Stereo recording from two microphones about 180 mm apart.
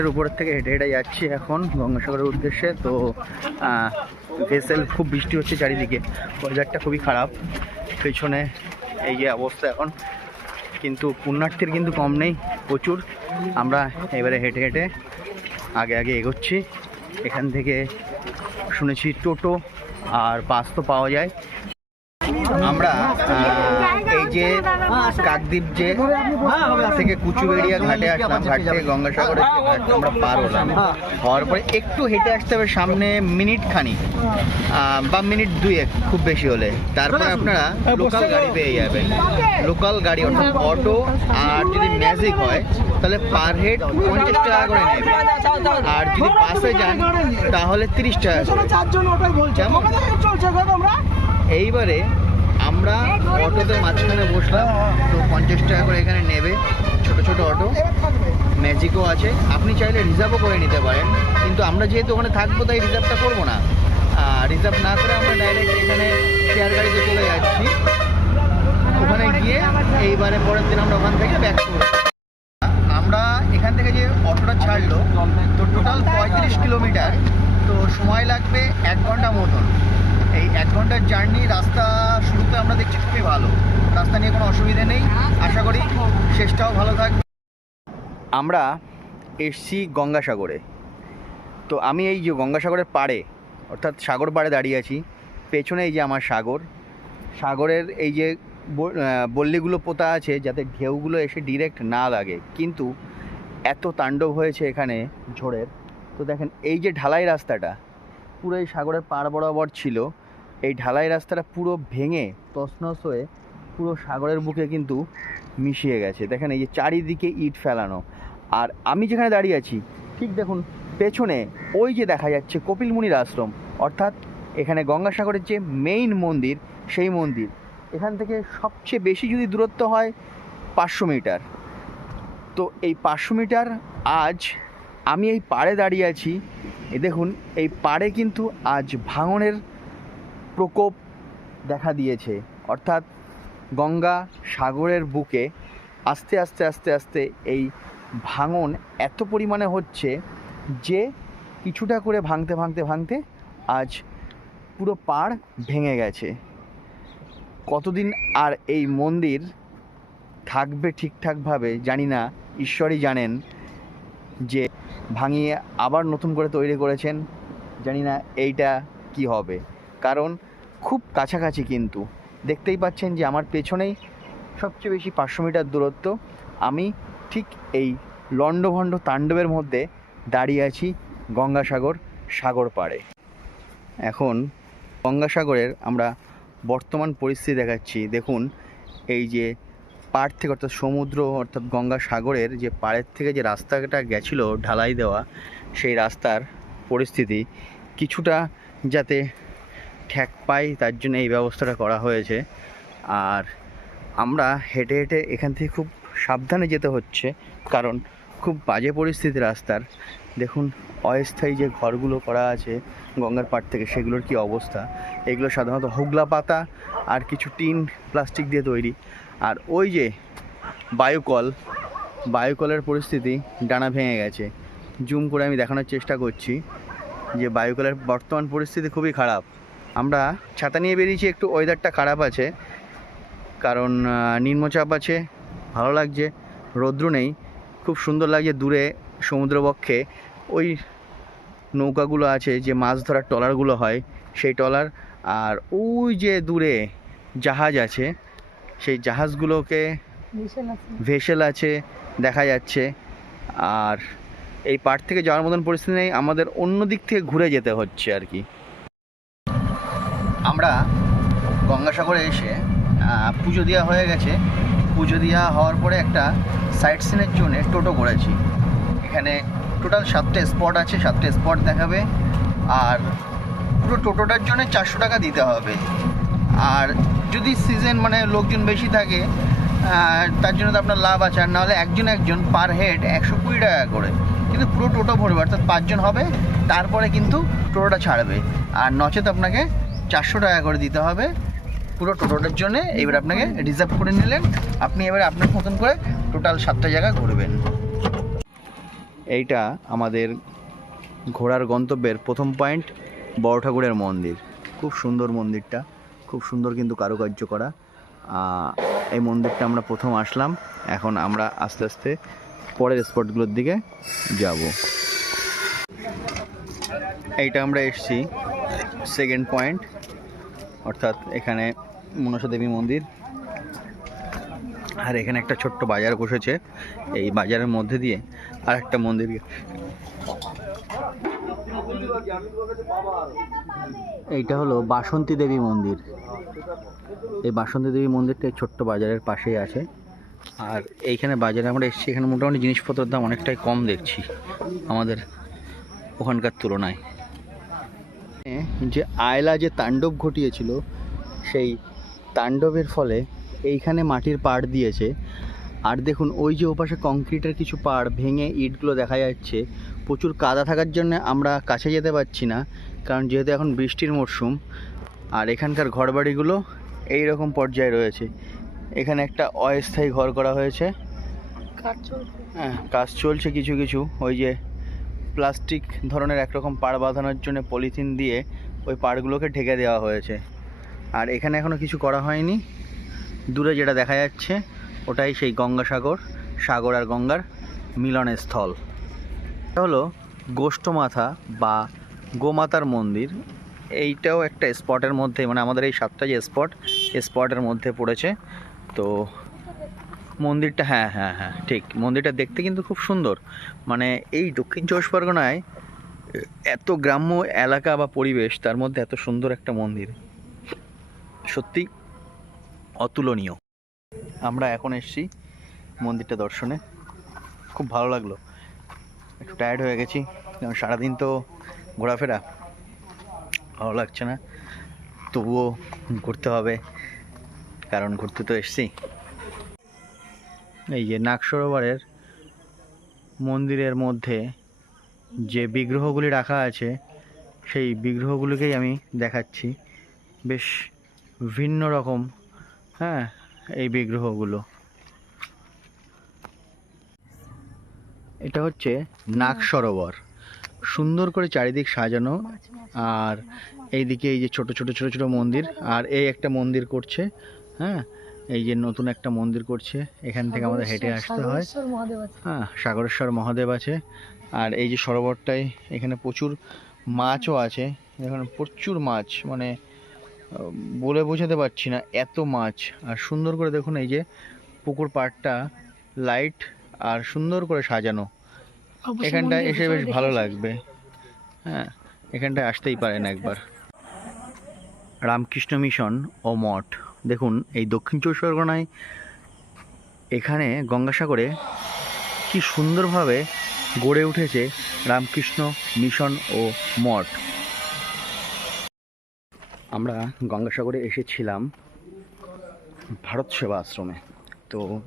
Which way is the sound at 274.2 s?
Centre (ahead or behind).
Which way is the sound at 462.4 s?
10° left (ahead or behind).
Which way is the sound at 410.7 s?
Centre (ahead or behind).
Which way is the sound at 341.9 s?
15° left (ahead or behind).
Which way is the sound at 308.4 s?
10° right (ahead or behind).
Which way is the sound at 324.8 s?
Centre (ahead or behind).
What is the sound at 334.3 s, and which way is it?
Speech, 20° left (ahead or behind).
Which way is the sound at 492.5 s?
Centre (ahead or behind).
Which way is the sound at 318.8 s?
Centre (ahead or behind).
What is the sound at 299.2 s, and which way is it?
Speech, centre (ahead or behind).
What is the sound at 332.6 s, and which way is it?
Speech, 40° right (ahead or behind).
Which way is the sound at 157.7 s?
Centre (ahead or behind).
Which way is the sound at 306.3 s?
25° right (ahead or behind).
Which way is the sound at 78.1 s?
15° left (ahead or behind).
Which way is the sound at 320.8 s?
5° left (ahead or behind).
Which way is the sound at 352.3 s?
5° right (ahead or behind).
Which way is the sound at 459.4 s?
Centre (ahead or behind).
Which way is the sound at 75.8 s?
10° left (ahead or behind).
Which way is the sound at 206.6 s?
10° left (ahead or behind).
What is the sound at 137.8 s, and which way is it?
Speech, 5° right (ahead or behind).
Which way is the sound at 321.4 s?
Centre (ahead or behind).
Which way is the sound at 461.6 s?
20° right (ahead or behind).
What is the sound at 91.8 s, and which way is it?
Speech, centre (ahead or behind).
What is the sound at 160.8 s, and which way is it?
Speech, centre (ahead or behind).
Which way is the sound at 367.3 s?
5° left (ahead or behind).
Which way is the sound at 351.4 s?
10° right (ahead or behind).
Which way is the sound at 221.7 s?
15° left (ahead or behind).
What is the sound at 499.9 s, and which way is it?
Speech, 5° left (ahead or behind).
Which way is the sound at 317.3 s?
Centre (ahead or behind).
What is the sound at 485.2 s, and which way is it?
Speech, centre (ahead or behind).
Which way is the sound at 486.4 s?
15° left (ahead or behind).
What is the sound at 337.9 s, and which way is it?
Speech, 15° left (ahead or behind).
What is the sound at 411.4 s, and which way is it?
Speech, centre (ahead or behind).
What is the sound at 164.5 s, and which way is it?
Speech, centre (ahead or behind).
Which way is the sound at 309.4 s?
25° right (ahead or behind).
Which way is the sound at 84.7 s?
10° left (ahead or behind).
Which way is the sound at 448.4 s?
5° left (ahead or behind).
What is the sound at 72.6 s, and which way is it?
Vehicle, 10° left (ahead or behind).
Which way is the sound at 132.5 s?
Centre (ahead or behind).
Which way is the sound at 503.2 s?
5° left (ahead or behind).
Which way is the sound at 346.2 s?
10° left (ahead or behind).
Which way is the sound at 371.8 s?
25° right (ahead or behind).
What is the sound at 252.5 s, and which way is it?
Speech, centre (ahead or behind).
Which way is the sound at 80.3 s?
10° left (ahead or behind).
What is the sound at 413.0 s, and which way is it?
Speech, centre (ahead or behind).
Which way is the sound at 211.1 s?
5° left (ahead or behind).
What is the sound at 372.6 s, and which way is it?
Speech, 10° left (ahead or behind).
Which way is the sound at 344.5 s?
15° left (ahead or behind).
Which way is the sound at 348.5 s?
Centre (ahead or behind).